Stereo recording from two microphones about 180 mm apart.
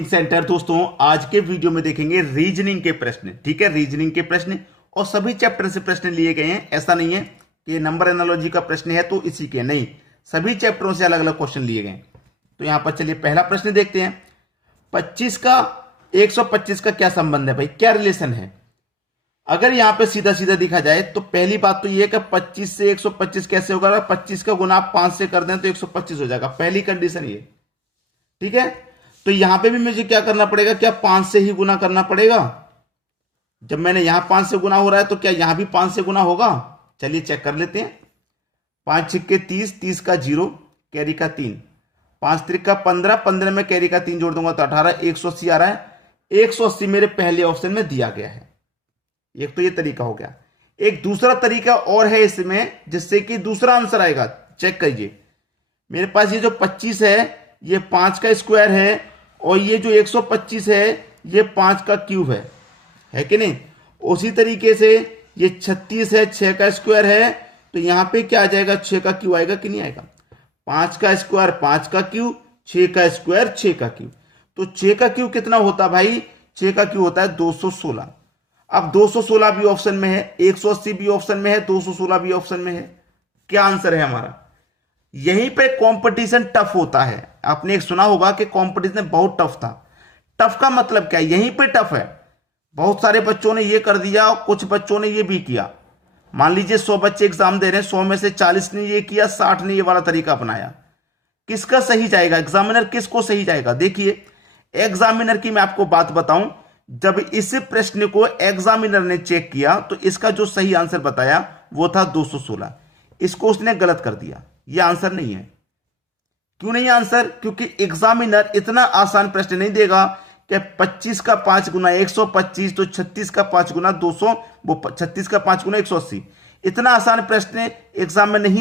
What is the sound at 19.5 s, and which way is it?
Speech, 25° right (ahead or behind).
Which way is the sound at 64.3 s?
25° right (ahead or behind).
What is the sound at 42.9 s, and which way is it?
A man's voice, 20° right (ahead or behind).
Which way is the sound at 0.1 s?
25° right (ahead or behind).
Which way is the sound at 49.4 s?
20° right (ahead or behind).